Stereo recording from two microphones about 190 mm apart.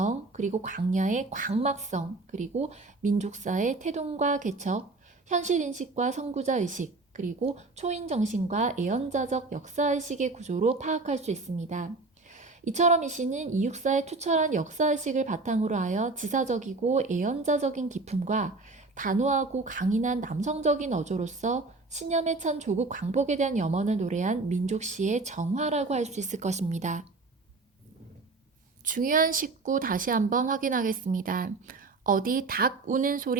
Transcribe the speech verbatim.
그리고 광야의 광막성, 그리고 민족사의 태동과 개척, 현실인식과 선구자의식, 그리고 초인정신과 애연자적 역사의식의 구조로 파악할 수 있습니다. 이처럼 이 시는 이육사의 투철한 역사의식을 바탕으로 하여 지사적이고 애연자적인 기품과 단호하고 강인한 남성적인 어조로서 신념에 찬 조국 광복에 대한 염원을 노래한 민족시의 정화라고 할 수 있을 것입니다. 중요한 식구 다시 한번 확인하겠습니다. 어디 닭 우는 소리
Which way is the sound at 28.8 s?
45° right (ahead or behind).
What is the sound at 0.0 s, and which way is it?
A woman's voice, 40° right (ahead or behind).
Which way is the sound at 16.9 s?
40° right (ahead or behind).